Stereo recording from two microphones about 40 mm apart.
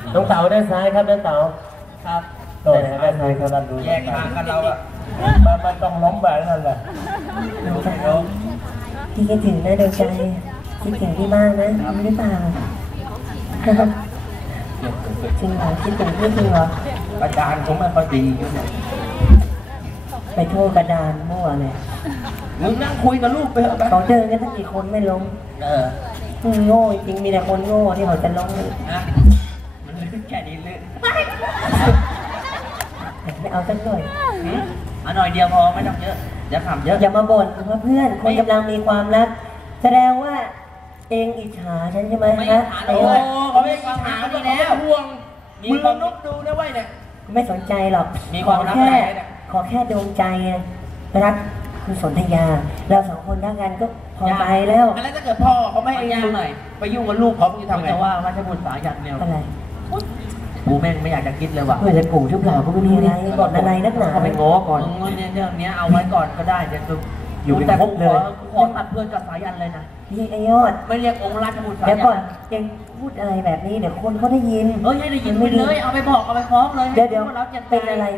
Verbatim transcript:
น้องเต๋าด้านซ้ายครับน้องเต๋าครับโดดด้านซ้ายครับแยกทางกันเราอะมันมันต้องล้มแบบนั้นแหละพี่คิดถึงนะดวงใจคิดถึงพี่มากนะรู้หรือเปล่าจริงเหรอคิดถึงพี่จริงเหรอประดานผมมันพอดีไปโทษกระดานมั่วเลยมึงนั่งคุยกับลูกไปเถอะเขาเจอกันทั้งกี่คนไม่ล้มเออโง่จริงมีแต่คนโง่ที่เขาจะล้มนะมันลึกแค่นี้ลึกไม่เอาสักหน่อยเอาหน่อยเดียวพอไม่ต้องเยอะอย่าขำเยอะอย่ามาบ่นเพราะเพื่อนคนกำลังมีความรักแสดงว่าเองอิจฉาฉันใช่ไหมฮะโอ้เขาไม่อิจฉาดีแล้วห่วงมึงลองนุ๊กดูนะว่าเนี่ยไม่สนใจหรอกมีความรักแค่ขอแค่ดวงใจรักคุณสนธยาเราสองคนรักกันก็พอใจแล้วแล้วถ้าเกิดพ่อเขาไม่ให้ยุ่งหน่อยไปยุ่งกับลูกเขาจะทำไงแต่ว่าราชบุตรสายันเนี่ยอะไรกูแม่งไม่อยากจะคิดเลยว่ะเพื่อจะกูทุกหล่าก็ไม่มีอะไรก่อนอะไรนักหนาเขาไปง้อก่อนเนี่ยเรื่องนี้เอาไว้ก่อนก็ได้เดี๋ยวคืออยู่เป็นพกเลยขอตัดเพื่อนกับสายันเลยนะพี่ไอยอดไม่เรียกองค์ราชบุตรสายันเดี๋ยวก่อนยังพูดอะไรแบบนี้เดี๋ยวคนเขาได้ยินเออไม่ได้ยินไม่เลยเอาไปบอกเอาไปฟ้องเลยเดี๋ยวเดี๋ยวเราจะเป็นอะไร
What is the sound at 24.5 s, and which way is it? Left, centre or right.
A man's voice, left.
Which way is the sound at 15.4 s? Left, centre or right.
Left.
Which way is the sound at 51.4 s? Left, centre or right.
Centre.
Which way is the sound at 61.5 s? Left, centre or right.
Left.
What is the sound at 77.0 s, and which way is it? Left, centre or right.
Speech, centre.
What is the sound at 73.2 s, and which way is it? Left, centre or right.
A woman's voice, centre.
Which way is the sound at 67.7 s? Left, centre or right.
Left.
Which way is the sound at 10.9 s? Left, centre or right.
Left.